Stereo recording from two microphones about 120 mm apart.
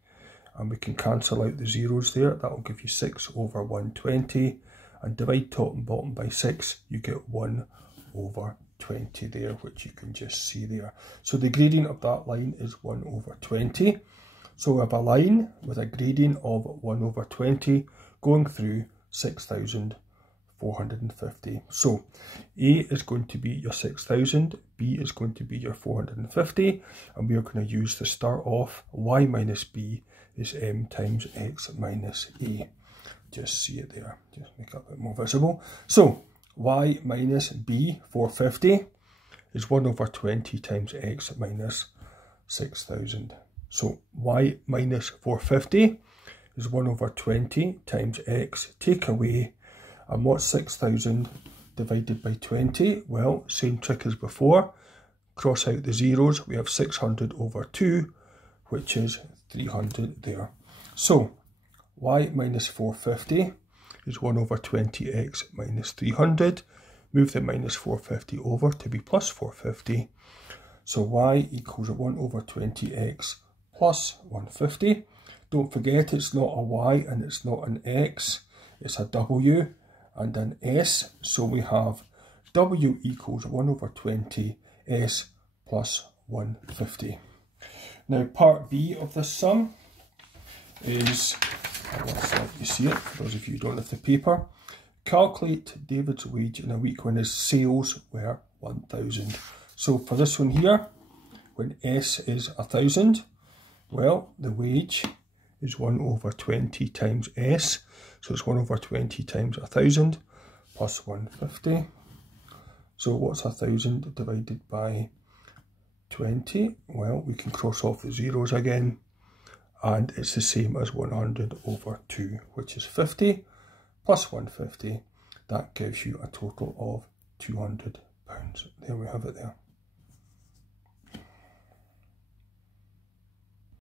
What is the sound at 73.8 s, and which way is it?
Speech, 50° right (ahead or behind).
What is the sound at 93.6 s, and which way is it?
Speech, 40° right (ahead or behind).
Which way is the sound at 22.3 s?
20° right (ahead or behind).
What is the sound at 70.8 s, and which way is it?
Speech, 35° right (ahead or behind).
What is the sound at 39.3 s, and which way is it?
Speech, 5° right (ahead or behind).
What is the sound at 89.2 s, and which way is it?
Speech, 65° right (ahead or behind).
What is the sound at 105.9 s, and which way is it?
Speech, 5° right (ahead or behind).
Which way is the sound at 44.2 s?
15° right (ahead or behind).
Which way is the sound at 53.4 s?
10° right (ahead or behind).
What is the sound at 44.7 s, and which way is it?
Speech, 5° right (ahead or behind).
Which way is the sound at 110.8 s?
25° right (ahead or behind).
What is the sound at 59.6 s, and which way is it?
Speech, 40° right (ahead or behind).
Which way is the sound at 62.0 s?
40° right (ahead or behind).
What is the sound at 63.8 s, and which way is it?
Speech, 5° right (ahead or behind).